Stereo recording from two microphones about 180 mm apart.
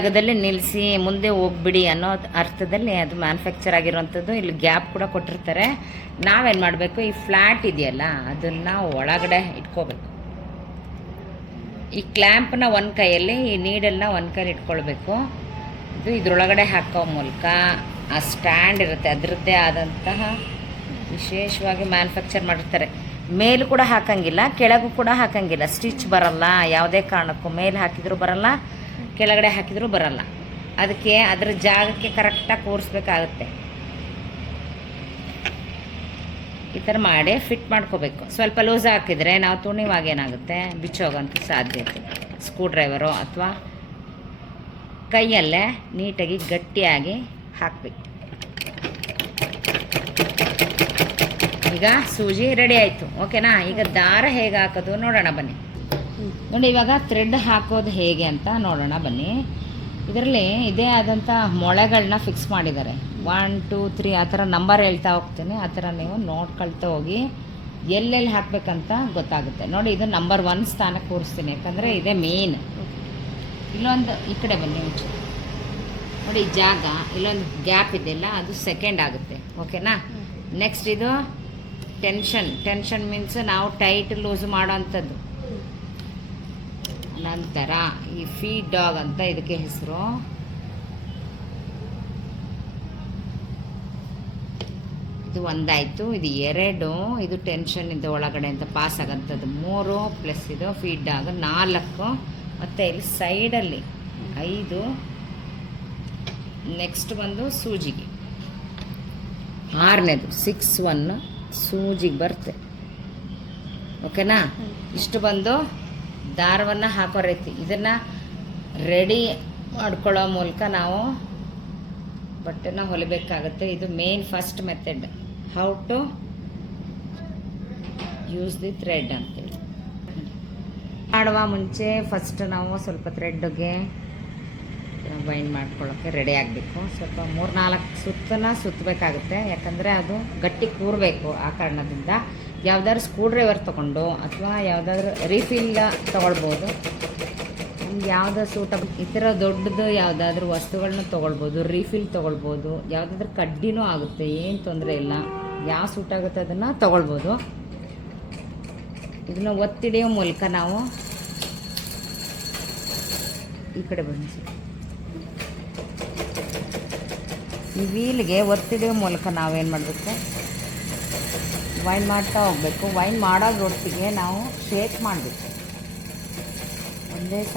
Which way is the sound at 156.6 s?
25° left (ahead or behind).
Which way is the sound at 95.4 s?
40° left (ahead or behind).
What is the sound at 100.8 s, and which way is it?
A woman's voice, 40° left (ahead or behind).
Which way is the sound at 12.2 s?
55° left (ahead or behind).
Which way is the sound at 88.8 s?
40° left (ahead or behind).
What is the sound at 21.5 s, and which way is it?
Speech, 50° left (ahead or behind).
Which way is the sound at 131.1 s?
15° left (ahead or behind).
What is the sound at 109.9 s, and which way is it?
A woman's voice, 55° left (ahead or behind).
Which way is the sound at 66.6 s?
35° left (ahead or behind).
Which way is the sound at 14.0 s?
55° left (ahead or behind).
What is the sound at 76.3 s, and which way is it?
A woman's voice, 35° left (ahead or behind).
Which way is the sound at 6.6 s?
75° left (ahead or behind).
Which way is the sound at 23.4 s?
35° left (ahead or behind).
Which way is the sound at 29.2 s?
50° left (ahead or behind).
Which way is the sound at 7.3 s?
60° left (ahead or behind).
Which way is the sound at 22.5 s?
50° left (ahead or behind).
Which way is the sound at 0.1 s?
30° left (ahead or behind).